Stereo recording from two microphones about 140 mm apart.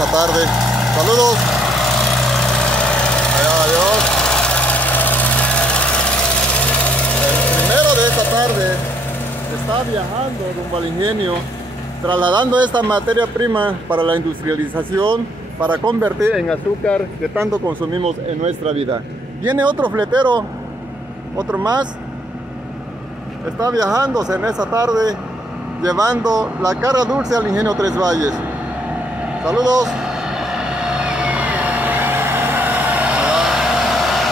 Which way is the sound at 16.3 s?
5° left (ahead or behind).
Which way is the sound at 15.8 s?
20° right (ahead or behind).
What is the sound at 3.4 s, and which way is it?
Vehicle, 5° left (ahead or behind).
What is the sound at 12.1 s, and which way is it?
Speech, 35° right (ahead or behind).